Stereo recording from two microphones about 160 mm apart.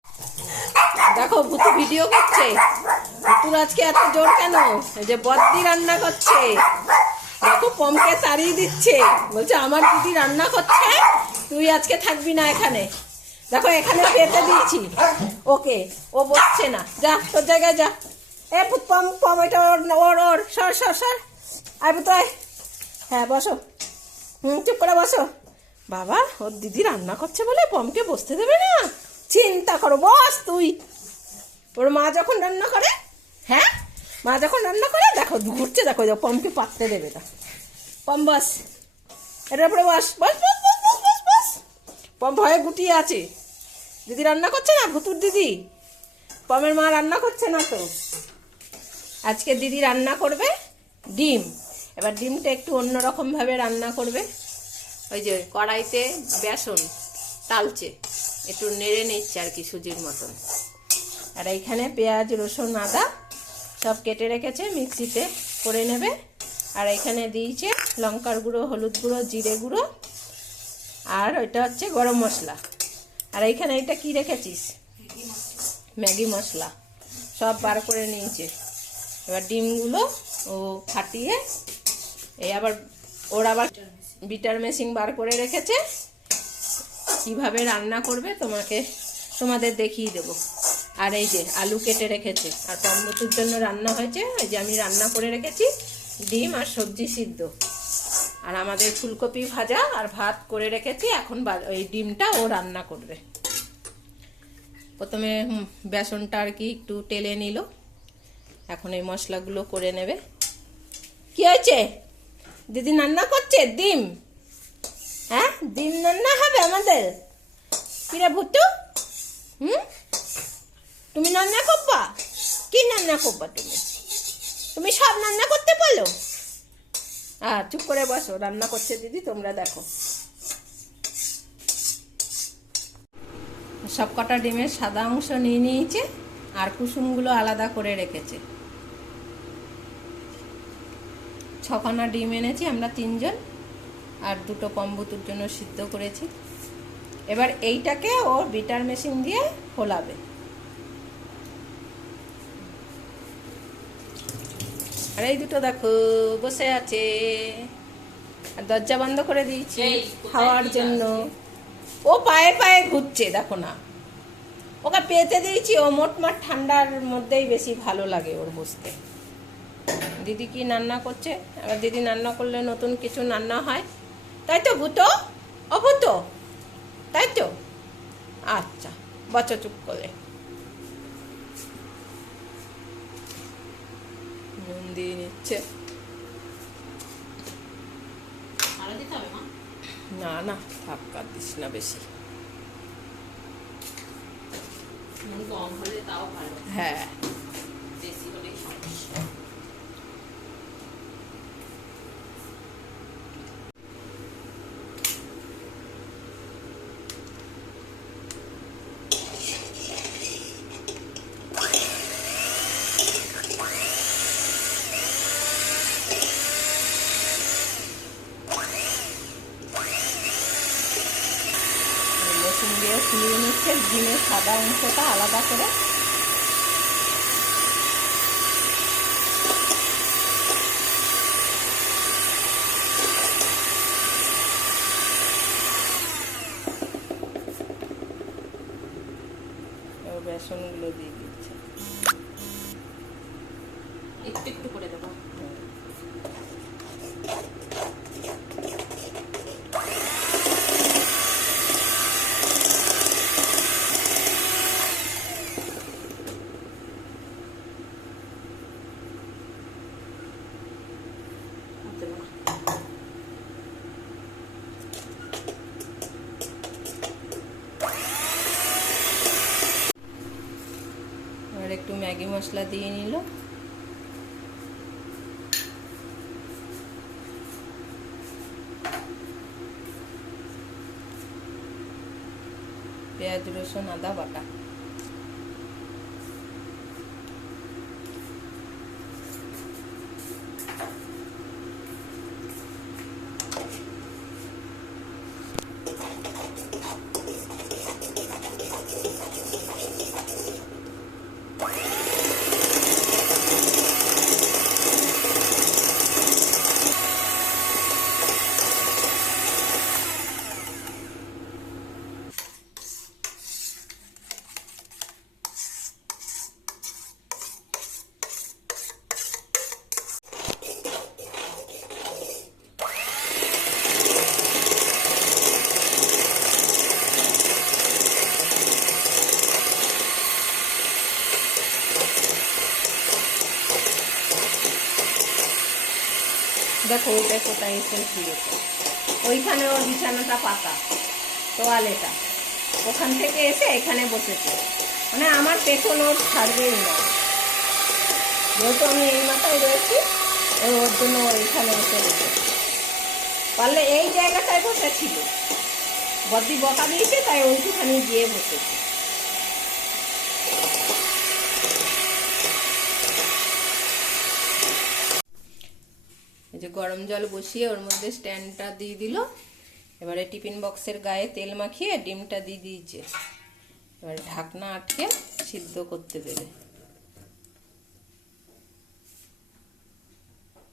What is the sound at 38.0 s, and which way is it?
A woman's voice, 35° right (ahead or behind).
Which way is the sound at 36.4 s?
20° right (ahead or behind).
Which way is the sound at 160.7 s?
20° right (ahead or behind).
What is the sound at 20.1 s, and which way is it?
Speech, centre (ahead or behind).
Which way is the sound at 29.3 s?
15° right (ahead or behind).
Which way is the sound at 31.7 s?
10° right (ahead or behind).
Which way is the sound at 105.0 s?
Centre (ahead or behind).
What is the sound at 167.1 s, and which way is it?
A woman's voice, 15° left (ahead or behind).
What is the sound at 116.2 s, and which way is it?
A woman's voice, centre (ahead or behind).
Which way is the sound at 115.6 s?
20° right (ahead or behind).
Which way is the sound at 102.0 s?
5° left (ahead or behind).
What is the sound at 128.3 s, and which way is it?
Speech, 15° right (ahead or behind).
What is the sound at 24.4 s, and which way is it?
Speech, 20° right (ahead or behind).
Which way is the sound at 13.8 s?
10° right (ahead or behind).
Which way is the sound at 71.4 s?
Centre (ahead or behind).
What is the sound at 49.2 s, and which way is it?
Speech, centre (ahead or behind).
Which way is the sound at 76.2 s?
Centre (ahead or behind).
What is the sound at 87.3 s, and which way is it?
Speech, centre (ahead or behind).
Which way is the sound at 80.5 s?
10° right (ahead or behind).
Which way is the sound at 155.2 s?
Centre (ahead or behind).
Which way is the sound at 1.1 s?
Centre (ahead or behind).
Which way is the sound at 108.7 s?
Centre (ahead or behind).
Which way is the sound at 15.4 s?
15° left (ahead or behind).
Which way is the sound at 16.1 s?
Centre (ahead or behind).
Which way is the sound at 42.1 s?
5° right (ahead or behind).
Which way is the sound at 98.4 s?
Centre (ahead or behind).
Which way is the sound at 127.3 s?
Centre (ahead or behind).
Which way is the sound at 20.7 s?
15° right (ahead or behind).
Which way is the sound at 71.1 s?
Centre (ahead or behind).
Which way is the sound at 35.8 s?
15° right (ahead or behind).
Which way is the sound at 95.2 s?
Centre (ahead or behind).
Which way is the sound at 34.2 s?
15° right (ahead or behind).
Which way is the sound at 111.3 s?
Centre (ahead or behind).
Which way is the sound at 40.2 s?
15° right (ahead or behind).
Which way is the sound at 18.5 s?
20° right (ahead or behind).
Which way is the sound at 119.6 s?
Centre (ahead or behind).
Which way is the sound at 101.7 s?
20° left (ahead or behind).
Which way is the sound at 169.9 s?
Centre (ahead or behind).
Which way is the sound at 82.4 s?
Centre (ahead or behind).